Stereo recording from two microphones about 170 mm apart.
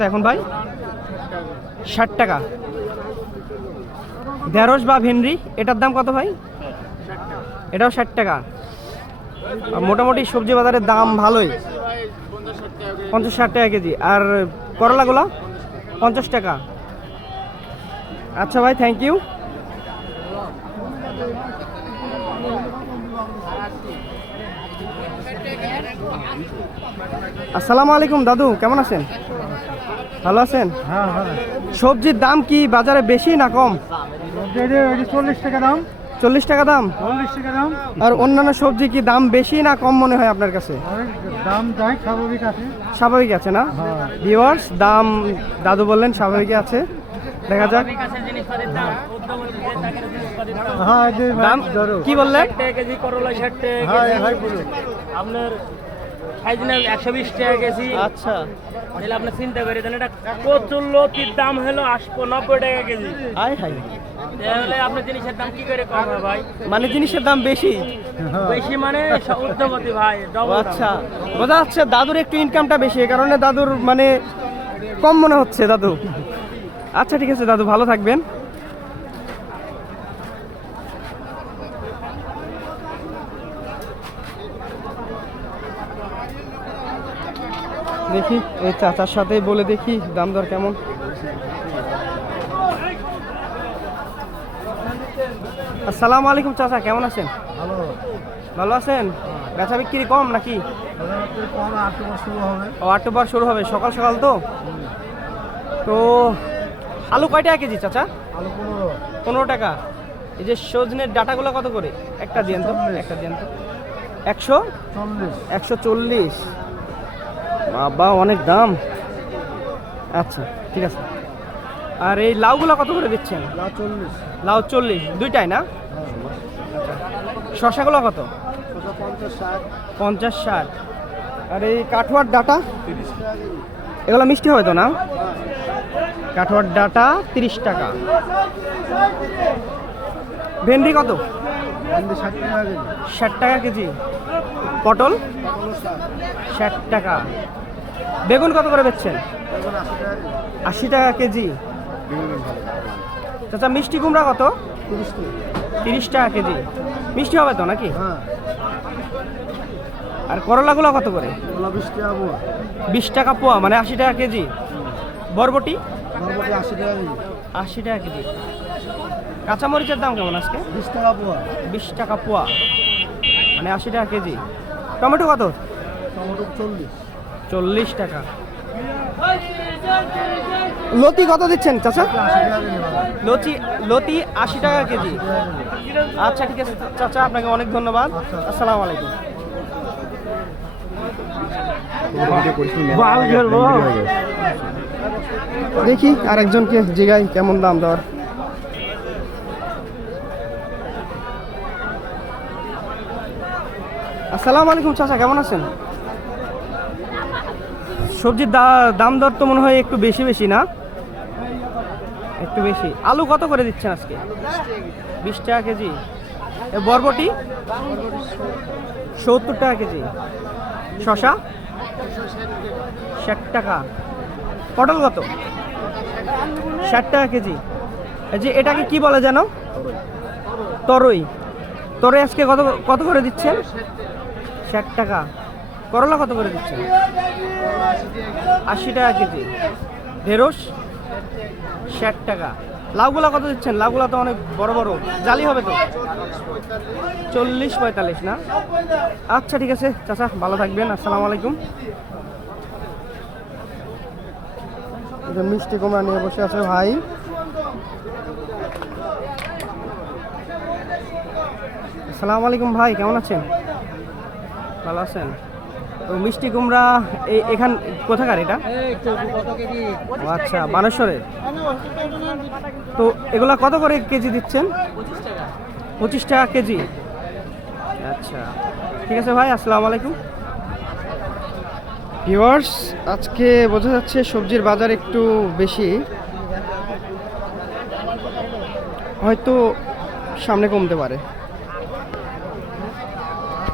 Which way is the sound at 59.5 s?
5° left (ahead or behind).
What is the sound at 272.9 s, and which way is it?
Speech, 15° right (ahead or behind).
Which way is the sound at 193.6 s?
5° right (ahead or behind).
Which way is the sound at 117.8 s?
15° right (ahead or behind).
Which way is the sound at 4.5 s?
10° right (ahead or behind).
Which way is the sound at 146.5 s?
10° right (ahead or behind).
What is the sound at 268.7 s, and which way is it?
Speech, 85° right.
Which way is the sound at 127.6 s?
10° right (ahead or behind).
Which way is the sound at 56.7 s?
10° right (ahead or behind).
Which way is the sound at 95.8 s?
10° right (ahead or behind).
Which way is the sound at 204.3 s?
10° right (ahead or behind).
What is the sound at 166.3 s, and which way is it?
Speech, 90° right.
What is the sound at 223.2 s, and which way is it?
Speech, 10° right (ahead or behind).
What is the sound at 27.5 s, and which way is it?
Speech, 15° right (ahead or behind).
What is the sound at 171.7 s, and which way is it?
Speech, 10° right (ahead or behind).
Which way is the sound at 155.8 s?
10° right (ahead or behind).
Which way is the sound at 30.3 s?
15° right (ahead or behind).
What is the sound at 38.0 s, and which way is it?
Speech, 25° right (ahead or behind).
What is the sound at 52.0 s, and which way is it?
Speech, 5° right (ahead or behind).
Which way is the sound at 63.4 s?
10° right (ahead or behind).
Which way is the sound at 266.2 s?
15° right (ahead or behind).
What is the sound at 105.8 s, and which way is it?
Speech, 15° right (ahead or behind).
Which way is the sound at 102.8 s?
10° right (ahead or behind).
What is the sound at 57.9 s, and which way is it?
Speech, centre (ahead or behind).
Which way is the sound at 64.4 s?
10° left (ahead or behind).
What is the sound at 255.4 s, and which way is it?
Speech, 20° right (ahead or behind).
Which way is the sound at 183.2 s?
5° right (ahead or behind).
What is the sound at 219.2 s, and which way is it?
Speech, 20° right (ahead or behind).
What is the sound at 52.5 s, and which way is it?
Speech, 20° right (ahead or behind).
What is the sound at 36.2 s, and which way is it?
Speech, 15° right (ahead or behind).